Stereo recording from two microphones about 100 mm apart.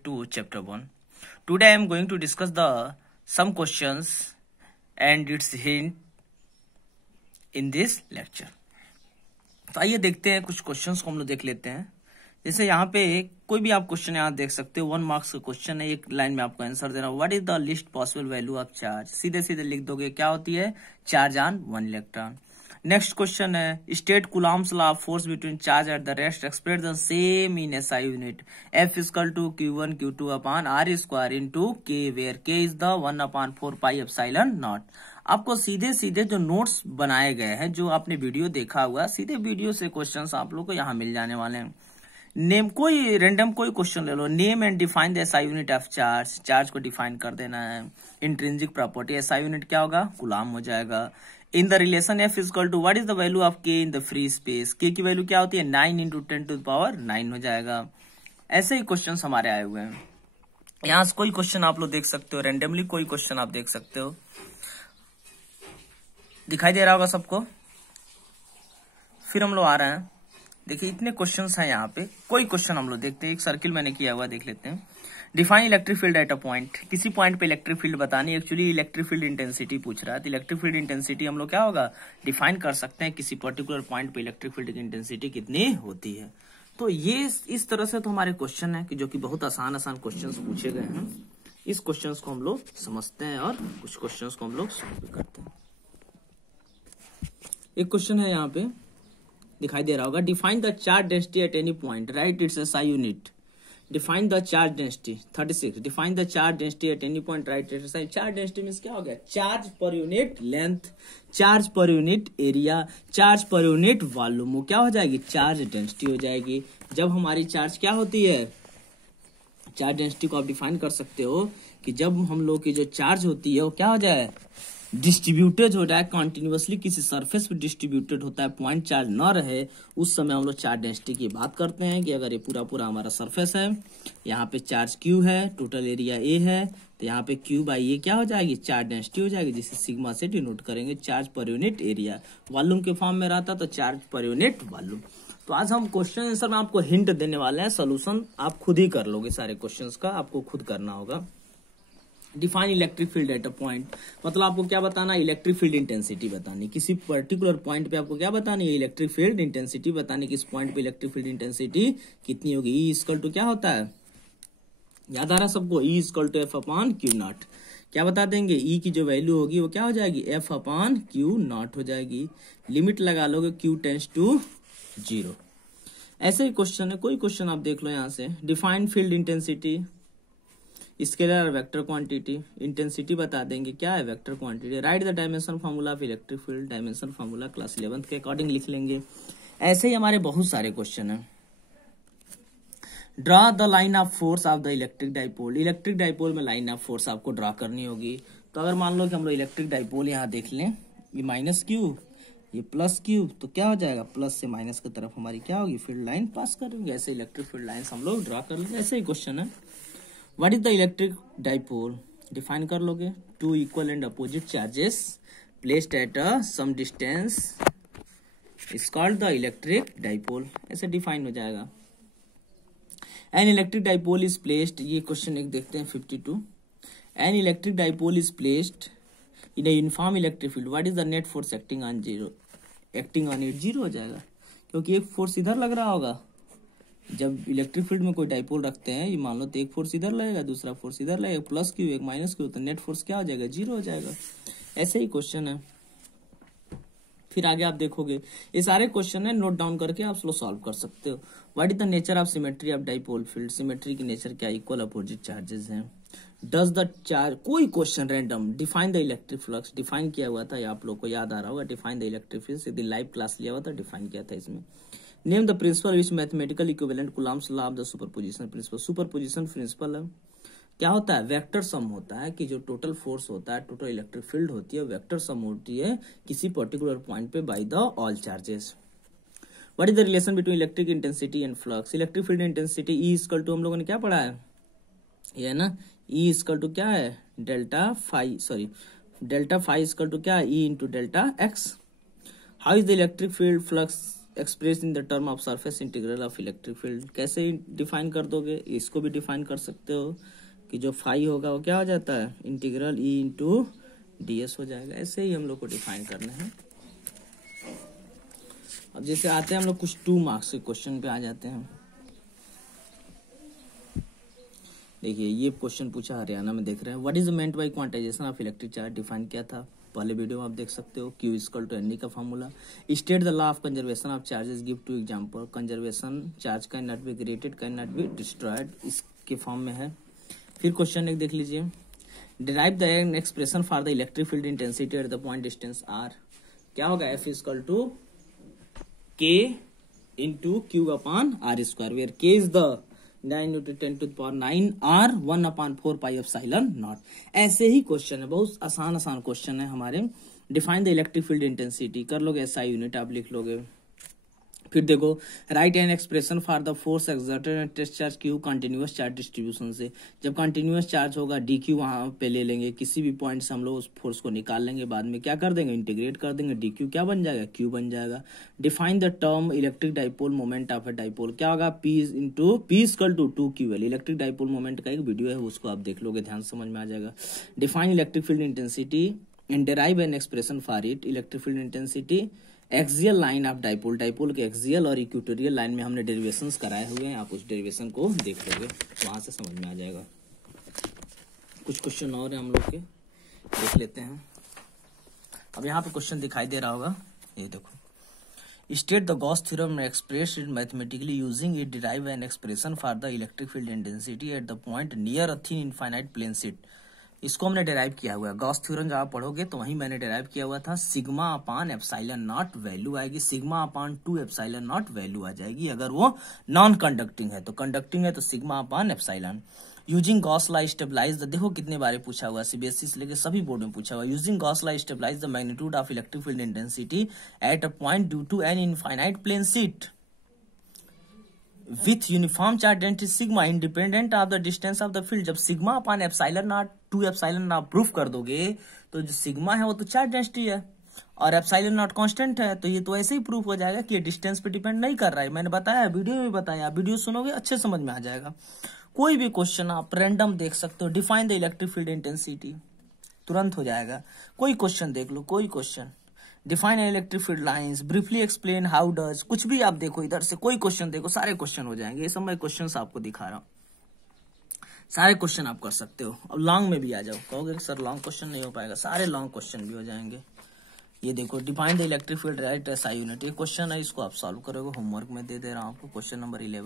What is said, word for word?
to chapter one. Today I am going to discuss the some questions and its hint in this lecture. तो आइए देखते हैं कुछ questions को हम लोग देख लेते हैं. जैसे यहाँ पे कोई भी आप क्वेश्चन यहाँ देख सकते हो, वन मार्क्स का क्वेश्चन है, एक लाइन में आपको आंसर देना. What is the list possible value of charge. सीधे सीधे लिख दोगे क्या होती है, charge on one electron. Next question है state Coulomb's law of force between charge at the rest express the same in SI unit. F equal to Q one Q two upon are square into के, where के is the one upon four pi epsilon not. आपको सीधे सीधे जो notes बनाए गए हैं, जो आपने वीडियो देखा हुआ, सीधे वीडियो से क्वेश्चंस आप लोग को यहाँ मिल जाने वाले हैं. नेम कोई रेंडम कोई क्वेश्चन ले लो. Name and define the SI unit of charge. Charge को डिफाइन कर देना है. इंट्रिंसिक प्रॉपर्टी एसआई यूनिट क्या होगा, कूलम हो जाएगा. In the relation F equal to what is the value of के इन द फ्री स्पेस. के की वैल्यू क्या होती है, nine into ten to the power nine हो जाएगा. ऐसे ही क्वेश्चन हमारे आए हुए हैं. यहाँ से कोई क्वेश्चन आप लोग देख सकते हो, रेंडमली कोई क्वेश्चन आप देख सकते हो. दिखाई दे रहा होगा सबको. फिर हम लोग आ रहे हैं, देखिए इतने क्वेश्चंस हैं यहाँ पे. कोई क्वेश्चन हम लोग देखते हैं. एक सर्किल मैंने किया हुआ, देख लेते हैं. Define electric field at a point. किसी पॉइंट पे इलेक्ट्रिक फील्ड बतानी. एक्चुअली इलेक्ट्रिक फील्ड इंटेंसिटी पूछ रहा है, तो इलेक्ट्रिक फील्ड इंटेंसिटी हम लोग क्या होगा, डिफाइन कर सकते हैं. किसी पर्टिकुलर पॉइंट पे इलेक्ट्रिक फील्ड की इंटेंसिटी कितनी होती है. तो ये इस तरह से तो हमारे क्वेश्चन है कि जो कि बहुत आसान आसान क्वेश्चन पूछे गए हैं. इस क्वेश्चन को हम लोग समझते हैं और कुछ क्वेश्चन को हम लोग सॉल्व करते हैं. एक क्वेश्चन है यहाँ पे, दिखाई दे रहा होगा. Define the charge density at any point, right it's SI unit. Define the charge density. Thirty six define the charge density at any point, right it's SI. Charge density means क्या हो गया, charge per unit length, charge per unit area, charge per unit volume. वो क्या हो जाएगी, charge density हो जाएगी. जब हमारी चार्ज क्या होती है, चार्ज डेंसिटी को आप डिफाइन कर सकते हो कि जब हम लोग की जो चार्ज होती है वो क्या हो जाए, डिस्ट्रीब्यूटेड हो जाए, कॉन्टिन्यूसली किसी सरफेस पे डिस्ट्रीब्यूटेड होता है, पॉइंट चार्ज न रहे, उस समय हम लोग चार्ज डेंसिटी की बात करते हैं. कि अगर ये पूरा पूरा हमारा सरफेस है, यहाँ पे चार्ज क्यू है, टोटल एरिया ए है, तो यहाँ पे क्यू बाई ए क्या हो जाएगी, चार्ज डेंसिटी हो जाएगी, जिसे सिग्मा से डिनोट करेंगे. Charge per unit area volume के फॉर्म में रहता तो चार्ज पर यूनिट वॉल्यूम. तो आज हम क्वेश्चन आंसर में आपको हिंट देने वाले हैं. सोल्यूशन आप खुद ही कर लोगे. सारे क्वेश्चन का आपको खुद करना होगा. Define electric field at a point, मतलब आपको क्या बताना, इलेक्ट्रिक फील्ड इंटेंसिटी बतानी. किसी पर्टिकुलर पॉइंट पे आपको क्या बतानी है, इलेक्ट्रिक फील्ड इंटेंसिटी बतानी. किस पॉइंट पे इलेक्ट्रिक फील्ड इंटेंसिटी कितनी होगी. ई इक्वल टू क्या होता है, याद आ रहा है सबको, E equal to F upon Q not. क्या बता देंगे, ई की जो वैल्यू होगी वो क्या हो जाएगी, एफ अपॉन क्यू नॉट हो जाएगी. लिमिट लगा लोगे क्यू टेंस टू जीरो. ऐसे ही क्वेश्चन है, कोई क्वेश्चन आप देख लो यहाँ से. Define field intensity, scalar vector quantity. Intensity बता देंगे क्या है, vector quantity. Right the dimension formula of electric field. Dimension formula class eleventh के अकॉर्डिंग लिख लेंगे. ऐसे ही हमारे बहुत सारे क्वेश्चन हैं. Draw the line of force of the electric dipole. Electric dipole में लाइन ऑफ फोर्स आपको ड्रॉ करनी होगी. तो अगर मान लो कि हम लोग इलेक्ट्रिक डाइपोल यहाँ देख लें, ये माइनस क्यू, ये प्लस क्यू, तो क्या हो जाएगा, प्लस से माइनस की तरफ हमारी क्या होगी, फील्ड लाइन पास करेंगे. ऐसे इलेक्ट्रिक फील्ड लाइन हम लोग ड्रॉ कर लेंगे. ऐसे ही क्वेश्चन है. What is the electric dipole, define कर लोगे. Two equal and opposite charges placed at a some distance is called the electric dipole. ऐसे डिफाइन हो जाएगा. An electric dipole is placed, ये क्वेश्चन एक देखते हैं fifty to. An electric dipole is placed in a uniform electric field. What is the net force acting on zero, acting on it zero हो जाएगा, क्योंकि एक फोर्स इधर लग रहा होगा. जब इलेक्ट्रिक फील्ड में कोई डाइपोल रखते हैं, ये मान लो, तो एक फोर्स इधर लगेगा, दूसरा फोर्स इधर लगेगा, प्लस क्यू एक माइनस क्यू, तो नेट फोर्स क्या हो जाएगा, जीरो हो जाएगा. ऐसे ही क्वेश्चन है. फिर आगे आप देखोगे ये सारे क्वेश्चन है, नोट डाउन करके आप स्लो सॉल्व कर सकते हो। What is the nature of symmetry of dipole field, symmetry की नेचर क्या, इक्वल अपोजिट चार्जेस हैं। डज द चार्ज, कोई question random, define the electric flux, define किया हुआ था, ये आप लोग को याद आ रहा होगा, डिफाइन द इलेक्ट्रिक फ्लक्स, यदि लाइव क्लास लिया हुआ था डिफाइन किया था इसमें। Name the principal which mathematical equivalent Coulomb's law of the superposition principle, superposition principle है क्या होता है, वेक्टर सम होता है कि जो टोटल फोर्स होता है, टोटल इलेक्ट्रिक फील्ड होती है, वेक्टर सम होती है किसी पर्टिकुलर पॉइंट पे by the all charges. What is the relation between electric intensity and flux, electric field intensity E equal to, हम लोगों ने क्या पढ़ा है, ये है ना, ई इक्वल टू क्या है, delta phi, sorry delta phi equal to क्या है, E into delta x. How is the electric field flux express in the term of surface integral of electric field, कैसे डिफाइन कर दोगे, इसको भी define कर सकते हो कि जो फाई होगा वो क्या हो जाता है, integral E into D S हो जाएगा। ऐसे ही हम लोग को डिफाइन करना है। अब जैसे आते हैं हम लोग कुछ टू मार्क्स के क्वेश्चन पे आ जाते हैं। देखिए ये क्वेश्चन पूछा हरियाणा में देख रहे हैं, what is meant by quantization of electric charge, define किया था पहले वीडियो में आप देख सकते हो, Q equal to N E का formula. State the law of conservation of charges, give two example, conservation charge can not be created can not be destroyed, इसके फॉर्म में है। फिर क्वेश्चन एक देख लीजिए, derive the expression for the electric field intensity at the point distance are, क्या होगा, F equal to के into Q upon are square, where के is the nine into ten to the power nine are one upon four pi epsilon not. ऐसे ही question है, बहुत आसान आसान question है हमारे। Define the electric field intensity कर लोगे, एस आई यूनिट आप लिख लोगे। फिर देखो, right an expression for the force exerted eight test charge Q continuous charge distribution से, जब कंटिन्यूअस चार्ज होगा डी क्यू वहां पे ले लेंगे, किसी भी पॉइंट से हम लोग उस फोर्स को निकाल लेंगे, बाद में क्या कर देंगे, इंटीग्रेट कर देंगे, डी क्यू क्या बन जाएगा, क्यू बन जाएगा। Define the term electric dipole moment of a dipole, क्या होगा, P into P equal to to Q L, electric dipole moment का एक वीडियो है उसको आप देख लोगे, ध्यान समझ में आ जाएगा। Define electric field intensity and derive an expression for it, electric field intensity axial line of dipole, dipole के एक्सियल और इक्वेटोरियल लाइन में हमने डेरिवेशंस कराए हुए हैं, आप उस डेरिवेशन को देख लोगे, वहां से समझ में आ जाएगा। कुछ क्वेश्चन और है हम लोग के, देख लेते हैं। अब यहाँ पे क्वेश्चन दिखाई दे रहा होगा, ये देखो, state the Gauss theorem expressed mathematically using it derive an expression for the electric field intensity at the point near a thin infinite plane sheet, इसको हमने डिराइव किया हुआ है। गॉस थ्योरम जब आप पढ़ोगे तो वहीं मैंने डिराइव किया हुआ था, sigma upon epsilon not value आएगी, sigma upon two epsilon not value आ जाएगी अगर वो नॉन कंडक्टिंग है, तो कंडक्टिंग है तो sigma upon epsilon. Using Gauss law stabilise the, देखो कितने बारे पूछा हुआ, सीबीएसई से लेकर सभी बोर्ड में पूछा हुआ। Using Gauss law stabilise the magnitude of electric field intensity at a point due to an infinite plane sheet with uniform charge density sigma independent of the distance of the field. जब sigma upon epsilon not to epsilon not proof कर दोगे तो जो sigma है वो तो charge density है और एप्सिलॉन नॉट कांस्टेंट है, तो ये तो ऐसे ही प्रूफ हो जाएगा कि ये डिस्टेंस पे डिपेंड नहीं कर रहा है। मैंने बताया, वीडियो में बताया, वीडियो सुनोगे अच्छे समझ में आ जाएगा। कोई भी क्वेश्चन आप रैंडम देख सकते हो, define the electric field intensity, तुरंत हो जाएगा। कोई क्वेश्चन देख लो, कोई question, define electric field lines, briefly explain how does, कुछ भी आप देखो इधर से, कोई क्वेश्चन देखो, सारे क्वेश्चन हो जाएंगे। ये सब मैं क्वेश्चंस आपको दिखा रहा हूँ, सारे क्वेश्चन आप कर सकते हो। अब लॉन्ग में भी आ जाओ, कहोगे सर लॉन्ग क्वेश्चन नहीं हो पाएगा, सारे लॉन्ग क्वेश्चन भी हो जाएंगे। ये देखो, define the electric field right S I unit, ये क्वेश्चन है, इसको आप सॉल्व करोगे, होमवर्क में दे दे रहा हूँ आपको, क्वेश्चन नंबर इलेवन।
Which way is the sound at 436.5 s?
35° right (ahead or behind).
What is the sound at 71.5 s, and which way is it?
Speech, 25° right (ahead or behind).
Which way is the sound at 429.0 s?
40° right (ahead or behind).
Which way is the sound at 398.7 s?
60° right (ahead or behind).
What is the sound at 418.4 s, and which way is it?
Speech, 40° right (ahead or behind).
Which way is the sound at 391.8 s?
75° right (ahead or behind).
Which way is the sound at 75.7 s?
20° right (ahead or behind).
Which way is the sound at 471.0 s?
60° right (ahead or behind).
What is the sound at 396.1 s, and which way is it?
Speech, 40° right (ahead or behind).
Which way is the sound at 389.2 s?
75° right (ahead or behind).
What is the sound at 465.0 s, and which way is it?
Speech, 35° right (ahead or behind).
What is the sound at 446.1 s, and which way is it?
Speech, 45° right (ahead or behind).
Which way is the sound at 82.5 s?
Centre (ahead or behind).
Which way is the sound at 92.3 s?
35° right (ahead or behind).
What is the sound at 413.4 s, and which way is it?
Speech, 25° right (ahead or behind).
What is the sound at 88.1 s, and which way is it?
Speech, 10° right (ahead or behind).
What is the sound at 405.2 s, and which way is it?
Speech, 50° right (ahead or behind).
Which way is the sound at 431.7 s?
40° right (ahead or behind).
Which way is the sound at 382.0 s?
40° right (ahead or behind).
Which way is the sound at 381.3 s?
65° right (ahead or behind).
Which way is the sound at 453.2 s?
40° right (ahead or behind).